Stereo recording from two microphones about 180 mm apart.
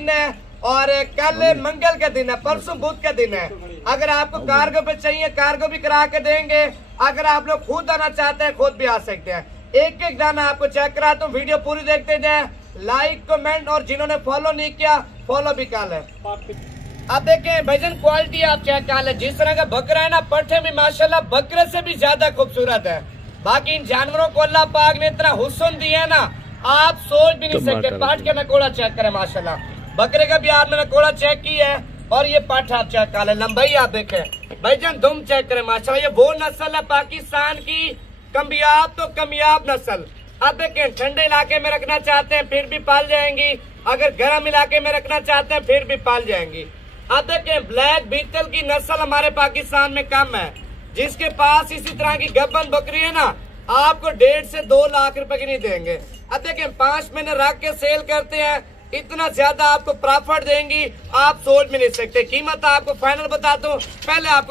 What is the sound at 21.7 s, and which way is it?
Speech, 35° left (ahead or behind).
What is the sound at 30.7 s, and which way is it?
Speech, 5° left (ahead or behind).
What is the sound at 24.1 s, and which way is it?
Speech, 5° left (ahead or behind).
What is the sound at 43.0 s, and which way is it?
A man's voice, 10° left (ahead or behind).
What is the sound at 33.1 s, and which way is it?
Speech, centre (ahead or behind).